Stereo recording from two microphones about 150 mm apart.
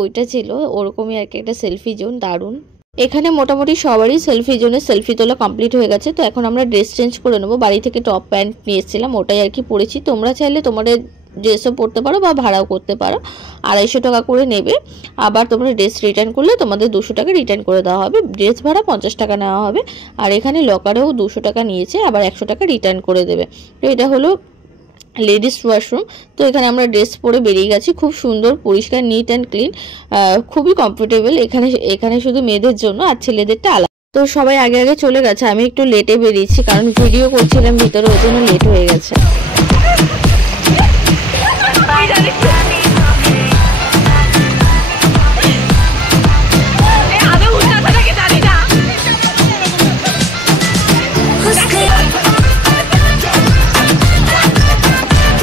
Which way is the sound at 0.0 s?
35° right (ahead or behind).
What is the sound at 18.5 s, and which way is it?
A woman's voice, 30° right (ahead or behind).